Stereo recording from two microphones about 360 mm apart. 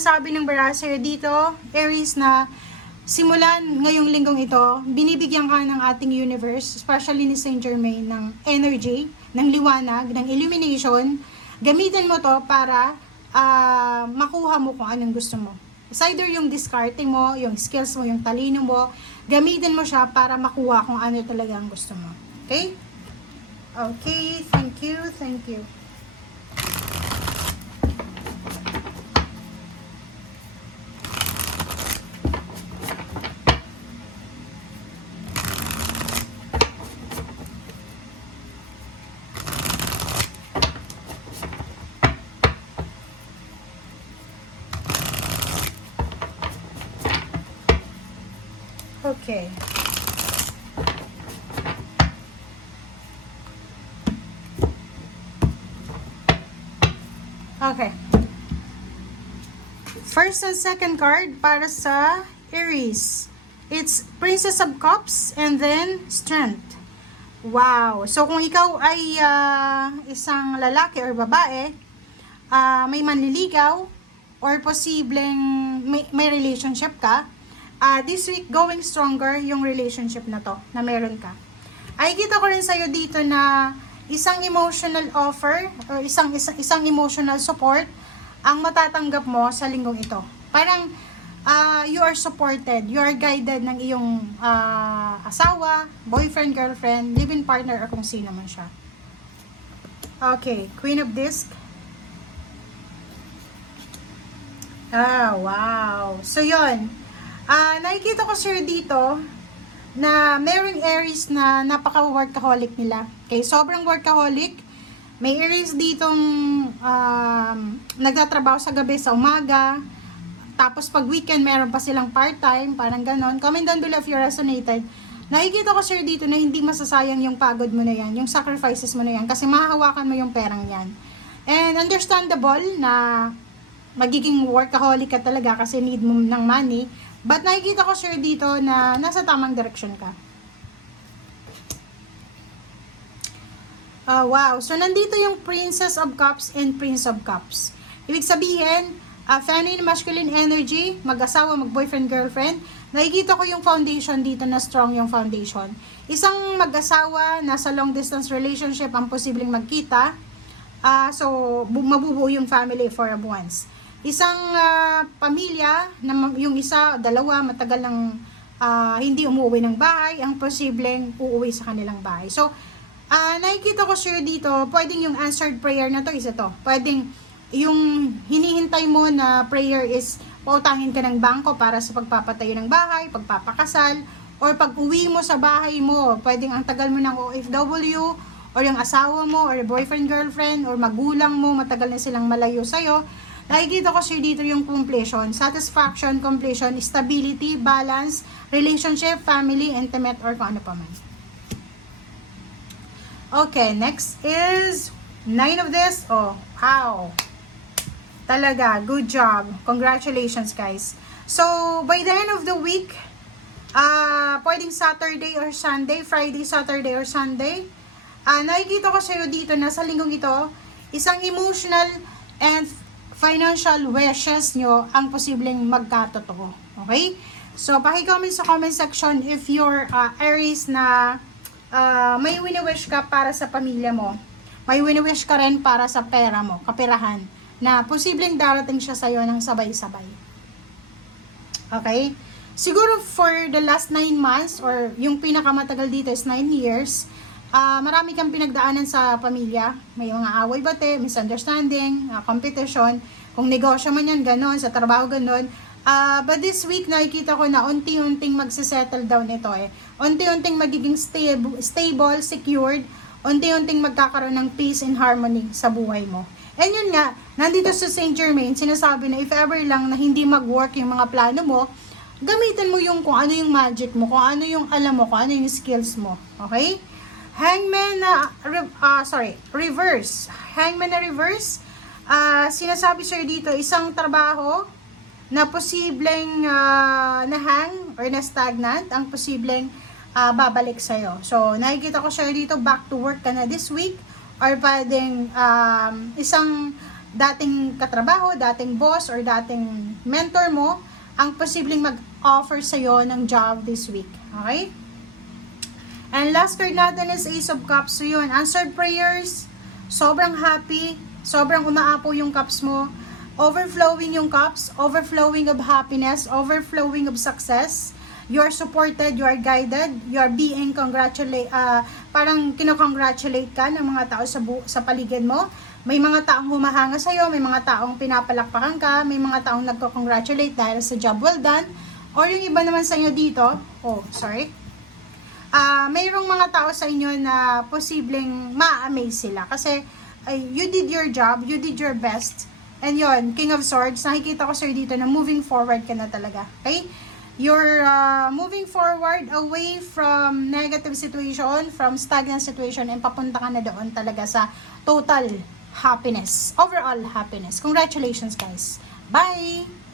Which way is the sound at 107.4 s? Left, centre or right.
Centre.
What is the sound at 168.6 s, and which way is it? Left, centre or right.
A woman's voice, centre.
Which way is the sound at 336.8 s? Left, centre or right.
Centre.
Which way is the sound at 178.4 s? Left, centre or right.
Centre.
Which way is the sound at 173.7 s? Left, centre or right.
Centre.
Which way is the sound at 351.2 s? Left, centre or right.
Centre.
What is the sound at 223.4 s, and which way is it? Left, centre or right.
A woman's voice, centre.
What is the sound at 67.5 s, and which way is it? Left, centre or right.
A woman's voice, centre.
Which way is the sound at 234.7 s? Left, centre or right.
Centre.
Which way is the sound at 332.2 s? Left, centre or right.
Centre.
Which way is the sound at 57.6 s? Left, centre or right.
Centre.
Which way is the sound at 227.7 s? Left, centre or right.
Centre.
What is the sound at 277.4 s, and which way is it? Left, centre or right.
A woman's voice, centre.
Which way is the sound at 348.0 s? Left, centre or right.
Centre.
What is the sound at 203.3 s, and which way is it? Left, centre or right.
A woman's voice, centre.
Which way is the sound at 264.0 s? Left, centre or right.
Centre.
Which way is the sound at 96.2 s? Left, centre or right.
Centre.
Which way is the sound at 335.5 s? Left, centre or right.
Centre.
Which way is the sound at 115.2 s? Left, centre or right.
Centre.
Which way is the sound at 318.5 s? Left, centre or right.
Centre.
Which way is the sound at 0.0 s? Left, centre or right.
Centre.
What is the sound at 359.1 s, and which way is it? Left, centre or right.
A woman's voice, centre.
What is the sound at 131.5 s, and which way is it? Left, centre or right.
A woman's voice, centre.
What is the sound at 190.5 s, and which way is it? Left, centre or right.
A woman's voice, centre.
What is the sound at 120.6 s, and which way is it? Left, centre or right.
A woman's voice, centre.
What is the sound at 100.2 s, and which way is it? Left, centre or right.
Child singing, centre.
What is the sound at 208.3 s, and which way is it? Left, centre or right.
A woman's voice, centre.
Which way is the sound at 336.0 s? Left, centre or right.
Centre.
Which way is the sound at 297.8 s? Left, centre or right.
Centre.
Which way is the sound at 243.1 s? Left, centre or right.
Centre.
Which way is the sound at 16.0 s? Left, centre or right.
Centre.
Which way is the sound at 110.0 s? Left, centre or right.
Centre.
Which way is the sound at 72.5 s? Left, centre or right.
Centre.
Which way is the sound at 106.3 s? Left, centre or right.
Centre.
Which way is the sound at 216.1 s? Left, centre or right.
Centre.